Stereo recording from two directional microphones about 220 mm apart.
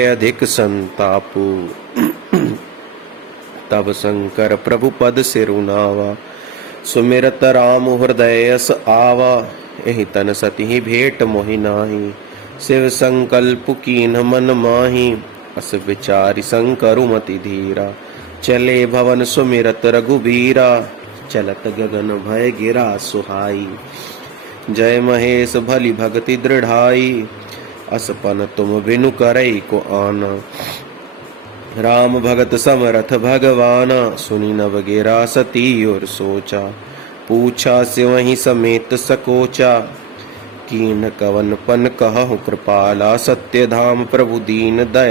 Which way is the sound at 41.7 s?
50° right (ahead or behind).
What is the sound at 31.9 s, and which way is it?
A man's voice, 50° right (ahead or behind).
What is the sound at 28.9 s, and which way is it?
A man's voice, 50° right (ahead or behind).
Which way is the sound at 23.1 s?
50° right (ahead or behind).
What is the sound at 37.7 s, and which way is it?
A man's voice, 45° right (ahead or behind).